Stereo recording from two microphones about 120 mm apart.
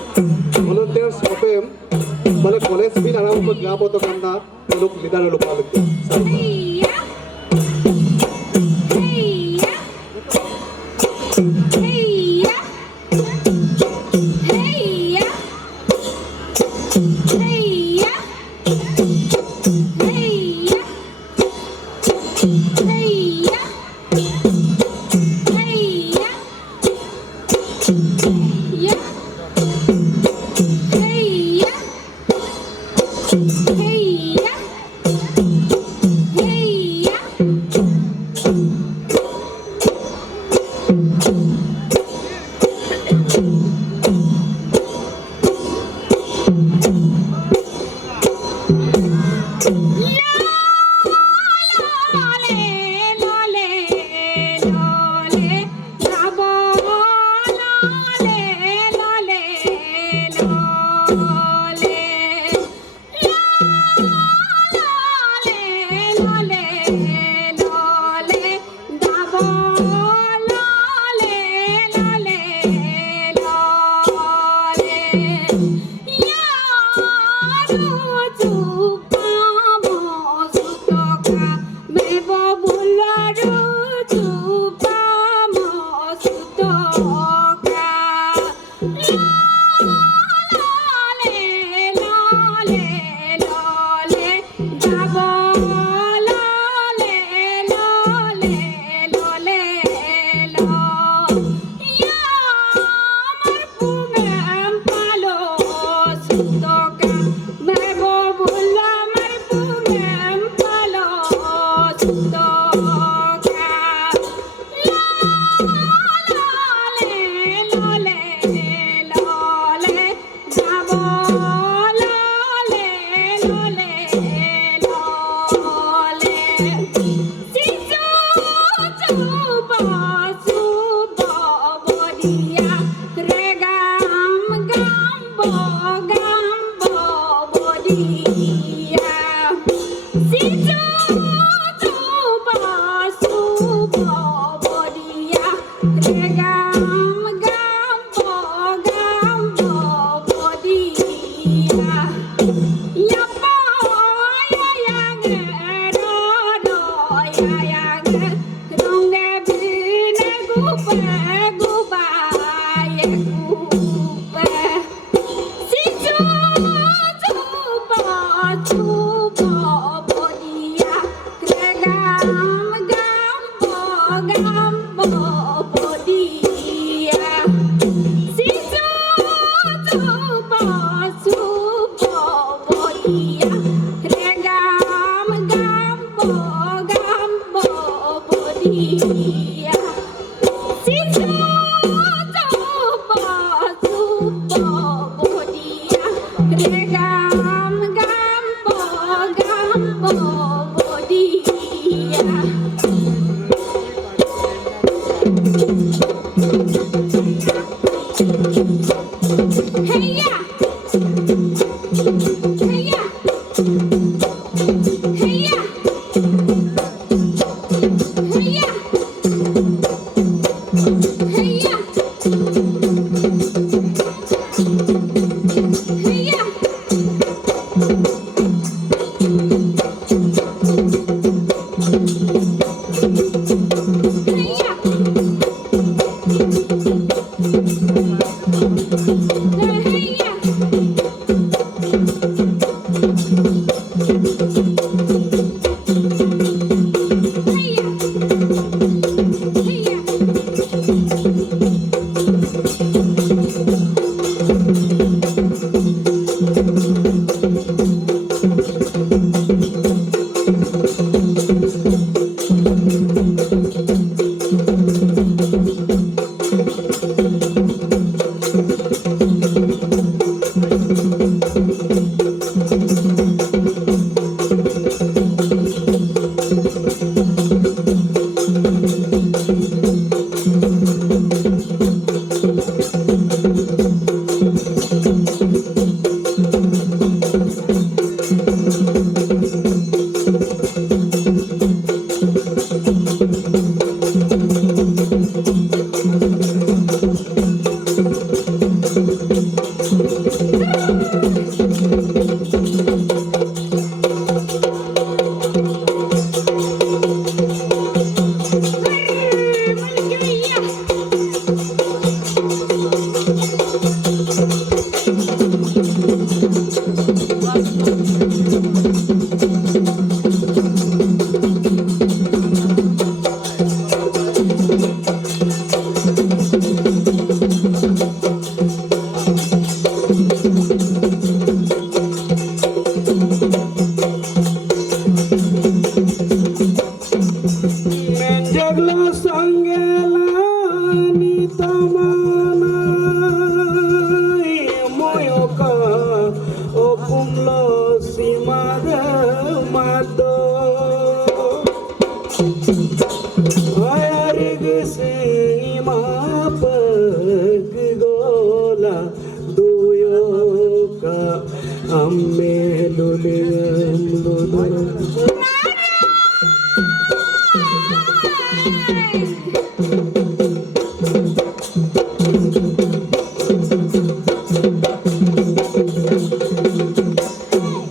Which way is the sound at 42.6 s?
25° left (ahead or behind).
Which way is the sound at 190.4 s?
30° left (ahead or behind).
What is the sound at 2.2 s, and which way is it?
Music, 25° left (ahead or behind).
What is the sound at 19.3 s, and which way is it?
Music, 30° left (ahead or behind).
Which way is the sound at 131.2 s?
30° left (ahead or behind).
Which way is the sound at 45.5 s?
30° left (ahead or behind).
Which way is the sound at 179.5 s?
25° left (ahead or behind).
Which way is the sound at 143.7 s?
25° left (ahead or behind).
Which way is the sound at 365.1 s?
25° left (ahead or behind).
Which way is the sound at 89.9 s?
30° left (ahead or behind).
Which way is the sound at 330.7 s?
25° left (ahead or behind).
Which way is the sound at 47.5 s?
25° left (ahead or behind).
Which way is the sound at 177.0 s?
30° left (ahead or behind).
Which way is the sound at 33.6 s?
30° left (ahead or behind).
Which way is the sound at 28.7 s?
25° left (ahead or behind).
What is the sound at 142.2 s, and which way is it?
Female singing, 30° left (ahead or behind).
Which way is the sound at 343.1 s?
30° left (ahead or behind).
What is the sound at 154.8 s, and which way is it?
Music, 25° left (ahead or behind).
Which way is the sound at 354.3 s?
30° left (ahead or behind).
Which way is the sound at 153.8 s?
30° left (ahead or behind).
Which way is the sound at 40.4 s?
30° left (ahead or behind).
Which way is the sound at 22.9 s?
25° left (ahead or behind).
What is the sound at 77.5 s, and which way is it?
Singing, 30° left (ahead or behind).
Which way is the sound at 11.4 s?
35° left (ahead or behind).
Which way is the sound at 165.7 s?
30° left (ahead or behind).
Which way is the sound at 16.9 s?
30° left (ahead or behind).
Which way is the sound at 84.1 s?
30° left (ahead or behind).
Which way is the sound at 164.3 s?
30° left (ahead or behind).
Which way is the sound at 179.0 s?
25° left (ahead or behind).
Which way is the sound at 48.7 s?
25° left (ahead or behind).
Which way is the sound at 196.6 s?
30° left (ahead or behind).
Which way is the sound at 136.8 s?
30° left (ahead or behind).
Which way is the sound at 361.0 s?
30° left (ahead or behind).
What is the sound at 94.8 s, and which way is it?
Female singing, 30° left (ahead or behind).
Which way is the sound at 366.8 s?
25° left (ahead or behind).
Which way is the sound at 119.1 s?
30° left (ahead or behind).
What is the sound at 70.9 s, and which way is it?
Music, 30° left (ahead or behind).